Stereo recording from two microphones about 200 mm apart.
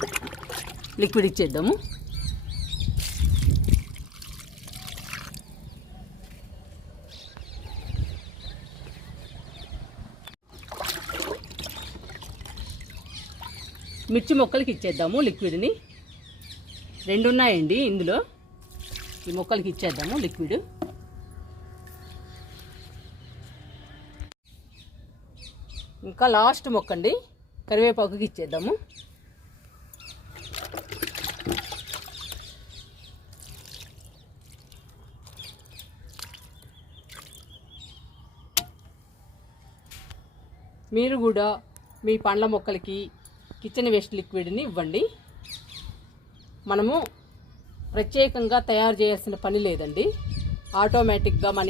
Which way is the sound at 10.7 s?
20° right (ahead or behind).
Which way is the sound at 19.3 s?
25° right (ahead or behind).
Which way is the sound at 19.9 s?
Centre (ahead or behind).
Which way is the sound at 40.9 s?
25° left (ahead or behind).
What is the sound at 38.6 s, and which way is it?
Tick-tock, 30° left (ahead or behind).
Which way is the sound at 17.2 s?
35° right (ahead or behind).